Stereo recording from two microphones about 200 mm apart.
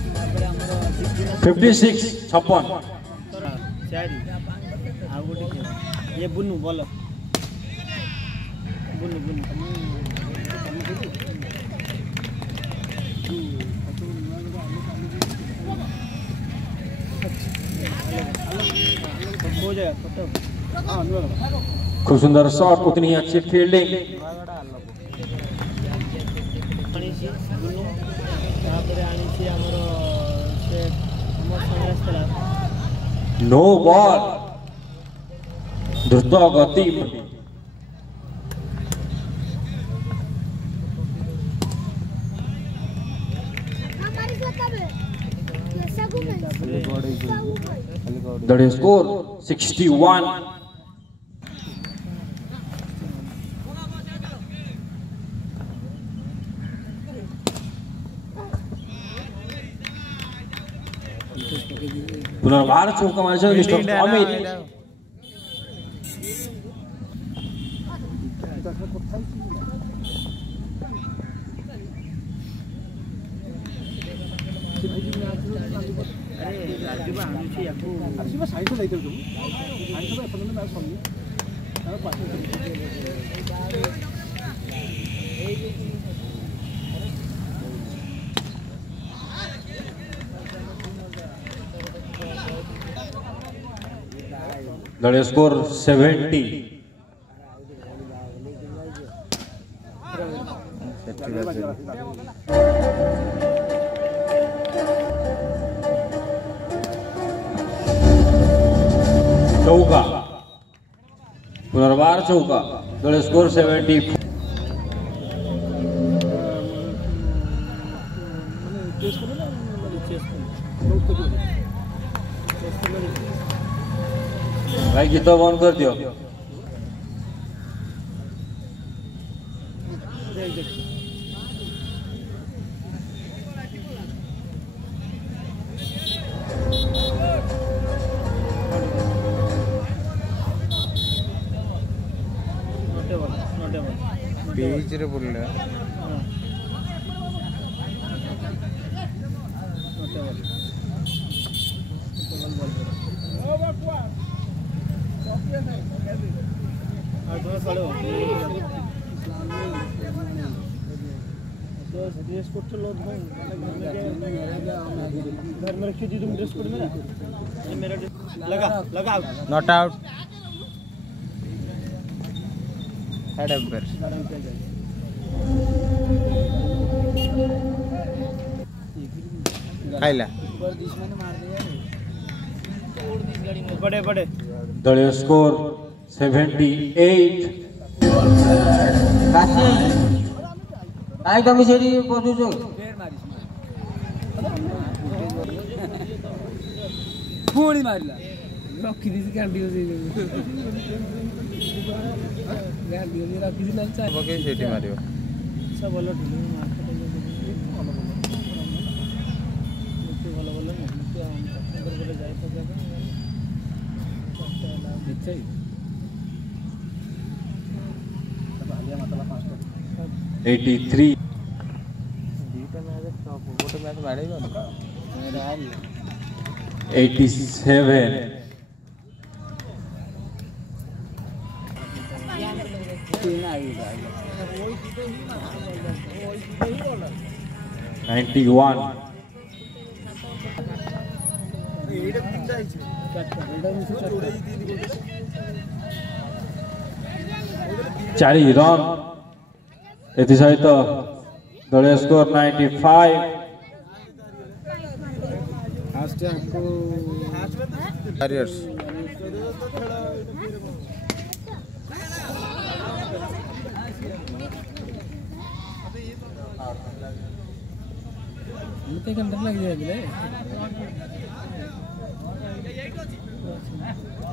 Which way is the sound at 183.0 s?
35° right (ahead or behind).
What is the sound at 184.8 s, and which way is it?
Speech, 15° left (ahead or behind).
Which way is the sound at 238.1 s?
20° left (ahead or behind).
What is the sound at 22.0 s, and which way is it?
A man's voice, 15° left (ahead or behind).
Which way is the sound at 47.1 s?
35° right (ahead or behind).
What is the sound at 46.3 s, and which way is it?
Run, 35° right (ahead or behind).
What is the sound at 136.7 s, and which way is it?
Vehicle, 30° left (ahead or behind).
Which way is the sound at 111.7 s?
20° left (ahead or behind).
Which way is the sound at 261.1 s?
5° right (ahead or behind).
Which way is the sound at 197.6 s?
25° right (ahead or behind).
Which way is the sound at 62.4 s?
15° left (ahead or behind).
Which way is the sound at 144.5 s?
5° right (ahead or behind).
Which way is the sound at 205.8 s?
40° right (ahead or behind).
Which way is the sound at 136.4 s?
15° left (ahead or behind).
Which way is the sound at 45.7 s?
45° right (ahead or behind).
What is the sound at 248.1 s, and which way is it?
A man's voice, 15° left (ahead or behind).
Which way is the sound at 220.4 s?
15° left (ahead or behind).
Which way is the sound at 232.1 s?
40° right (ahead or behind).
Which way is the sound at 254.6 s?
45° right (ahead or behind).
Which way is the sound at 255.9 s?
45° left (ahead or behind).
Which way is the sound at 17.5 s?
35° right (ahead or behind).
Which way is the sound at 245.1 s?
45° right (ahead or behind).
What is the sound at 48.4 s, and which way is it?
A man's voice, 15° left (ahead or behind).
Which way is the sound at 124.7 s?
15° left (ahead or behind).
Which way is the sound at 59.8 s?
35° right (ahead or behind).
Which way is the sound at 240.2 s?
45° right (ahead or behind).